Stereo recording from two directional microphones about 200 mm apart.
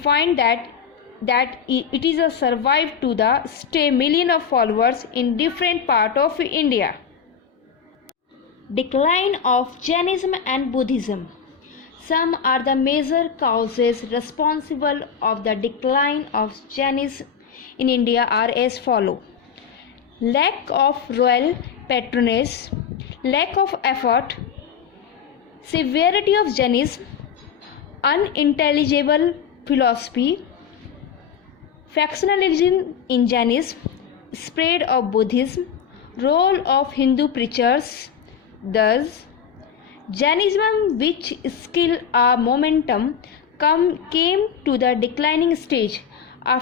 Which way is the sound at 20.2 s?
60° left (ahead or behind).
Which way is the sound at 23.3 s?
55° left (ahead or behind).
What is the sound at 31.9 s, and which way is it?
A woman's voice, 55° left (ahead or behind).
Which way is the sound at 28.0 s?
55° left (ahead or behind).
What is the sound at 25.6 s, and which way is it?
A woman's voice, 55° left (ahead or behind).